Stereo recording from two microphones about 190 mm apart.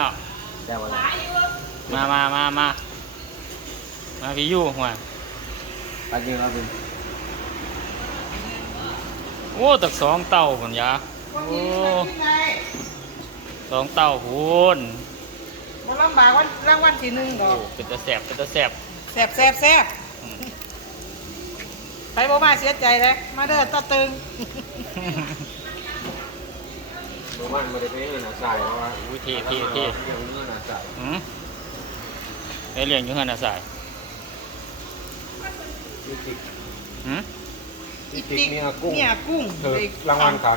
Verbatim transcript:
มามามามามาพี่ยู่หัวไปกินมากินโอ้ตักสองเต่าผลยาโอ้สองเต่าพูนมันลำบากวันรางวัลที่หนึ่งดอกเป็นตะแสบเป็นตะแสบแสบแสบแสบไปบ่มาเสียใจเลยมาเด้อตะตึงบ่มันไม่ได้เป็นเงินหนาใส่เพราะว่าอุ้ยทีทีทีเลี้ยงเงินหนาใส่อืมไอเลี้ยงเงินหนาใส่อืมอีติ๊กเมียกุ้งเมียกุ้งรางวัลขา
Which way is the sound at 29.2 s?
5° left (ahead or behind).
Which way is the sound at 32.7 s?
Centre (ahead or behind).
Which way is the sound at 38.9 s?
40° left (ahead or behind).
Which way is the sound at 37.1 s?
5° left (ahead or behind).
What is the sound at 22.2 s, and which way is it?
A woman's voice, 30° left (ahead or behind).